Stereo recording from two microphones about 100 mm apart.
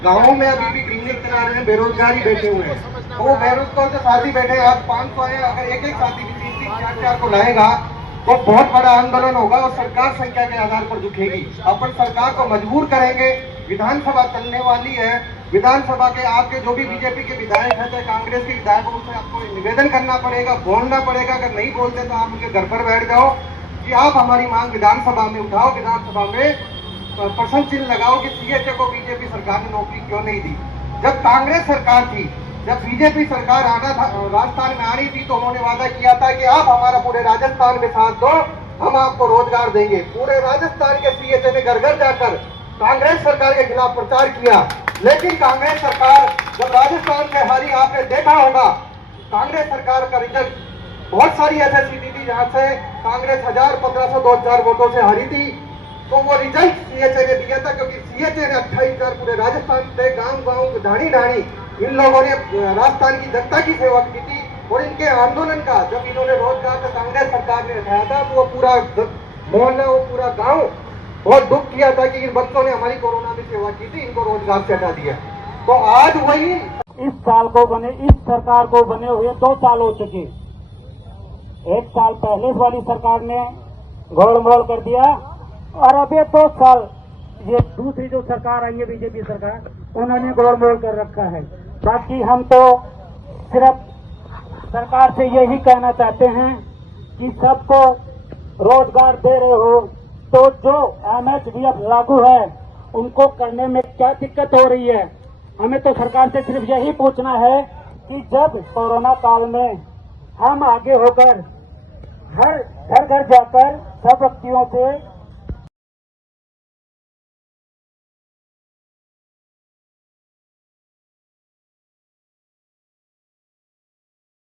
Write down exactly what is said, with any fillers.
गाँव में अभी भी क्लिनिक चला रहे हैं, बेरोजगारी बैठे हुए हैं, तो वो बेरोजगार जो साथी बैठे हैं, आज पाँच सौ है, अगर एक एक साथी भी तीन तीन चार चार को लाएगा तो बहुत बड़ा आंदोलन होगा और सरकार संख्या के आधार पर झुकेगी। अपन सरकार को मजबूर करेंगे। विधानसभा चलने वाली है, विधानसभा के आपके जो भी बीजेपी के विधायक हैं, चाहे कांग्रेस के विधायक हैं, उनसे आपको निवेदन करना पड़ेगा, बोलना पड़ेगा। अगर नहीं बोलते तो आप उनके घर पर बैठ जाओ कि आप हमारी मांग विधानसभा में उठाओ, विधानसभा में प्रश्न चिन्ह लगाओ कि सीएचए को बीजेपी सरकार ने नौकरी क्यों नहीं दी। जब कांग्रेस सरकार थी, जब बीजेपी सरकार आना था, राजस्थान में आनी थी, तो उन्होंने वादा किया था कि आप हमारा पूरे राजस्थान में साथ दो, हम आपको रोजगार देंगे। पूरे राजस्थान के सीएचए ने घर घर जाकर कांग्रेस सरकार के खिलाफ प्रचार किया, लेकिन कांग्रेस सरकार जब राजस्थान में हारी, आपने देखा होगा कांग्रेस सरकार का रिजल्ट, बहुत सारी ऐसी सीटी थी जहां से कांग्रेस हजार पंद्रह सौ दो हजार वोटों से हारी थी, तो वो रिजल्ट सीएचए ने दिया था, क्योंकि सीएचए ने अट्ठाईस हजार पूरे राजस्थान से गांव गांव ढाणी ढाणी इन लोगों ने राजस्थान की जनता की सेवा की थी। और इनके आंदोलन का जब इन्होंने रोजगार का कांग्रेस सरकार ने उठाया था, तो वो पूरा मोहल्ला, वो पूरा गांव बहुत दुख किया था कि इन बच्चों ने हमारी कोरोना में सेवा की थी, इनको रोजगार से हटा दिया। तो आज वही इस साल को बने, इस सरकार को बने हुए दो साल हो चुके। एक साल पहले वाली सरकार ने गोलमोल कर दिया, और अब ये दो साल ये दूसरी जो सरकार आई है बीजेपी सरकार, उन्होंने गोलमोल कर रखा है। बाकी हम तो सिर्फ सरकार से यही कहना चाहते हैं कि सबको रोजगार दे रहे हो, तो जो एमएचवीएफ लागू है उनको करने में क्या दिक्कत हो रही है। हमें तो सरकार से सिर्फ यही पूछना है कि जब कोरोना काल में हम आगे होकर हर घर घर जाकर सब व्यक्तियों से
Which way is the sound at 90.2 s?
15° left (ahead or behind).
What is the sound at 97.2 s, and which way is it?
Speech, 40° left (ahead or behind).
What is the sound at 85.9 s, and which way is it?
Speech, 20° right (ahead or behind).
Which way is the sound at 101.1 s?
30° right (ahead or behind).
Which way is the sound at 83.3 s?
50° left (ahead or behind).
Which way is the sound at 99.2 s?
40° right (ahead or behind).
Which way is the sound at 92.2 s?
10° right (ahead or behind).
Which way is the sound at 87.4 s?
15° right (ahead or behind).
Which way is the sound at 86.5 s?
Centre (ahead or behind).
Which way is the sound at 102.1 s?
30° left (ahead or behind).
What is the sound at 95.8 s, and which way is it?
Music, 5° left (ahead or behind).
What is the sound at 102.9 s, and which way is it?
Speech, 20° right (ahead or behind).